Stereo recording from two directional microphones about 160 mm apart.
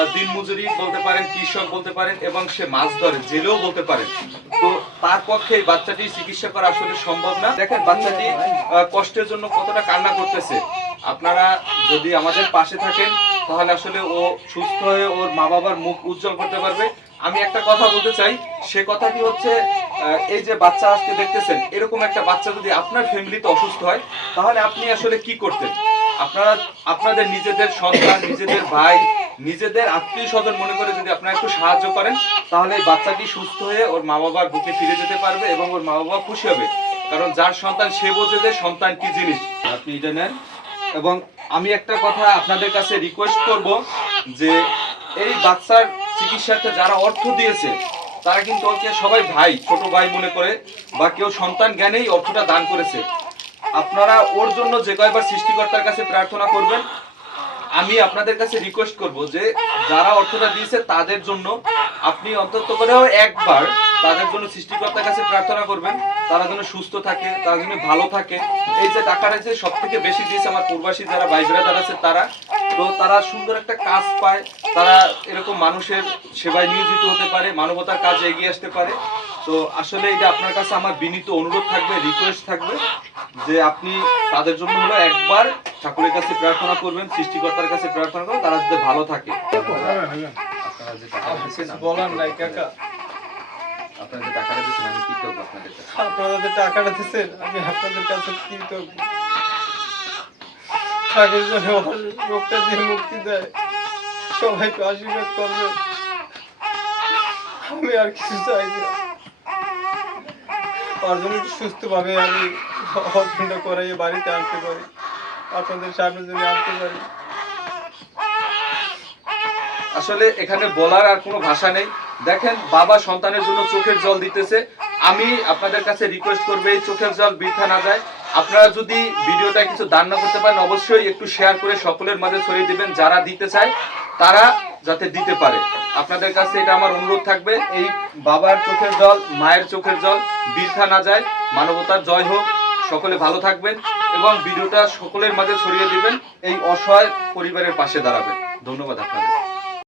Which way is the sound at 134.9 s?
15° left (ahead or behind).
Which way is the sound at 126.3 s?
15° left (ahead or behind).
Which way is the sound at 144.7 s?
15° left (ahead or behind).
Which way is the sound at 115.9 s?
5° left (ahead or behind).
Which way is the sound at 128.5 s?
20° left (ahead or behind).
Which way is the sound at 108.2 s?
Centre (ahead or behind).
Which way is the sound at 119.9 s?
20° left (ahead or behind).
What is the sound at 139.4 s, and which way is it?
A man's voice, 20° left (ahead or behind).